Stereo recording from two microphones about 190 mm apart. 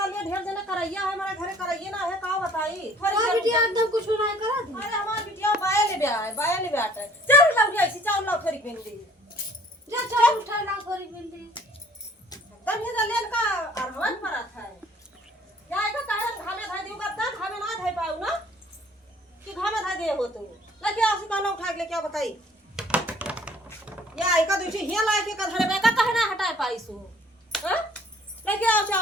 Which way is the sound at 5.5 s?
15° left (ahead or behind).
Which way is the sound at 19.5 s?
Centre (ahead or behind).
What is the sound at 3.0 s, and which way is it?
A child's voice, 10° left (ahead or behind).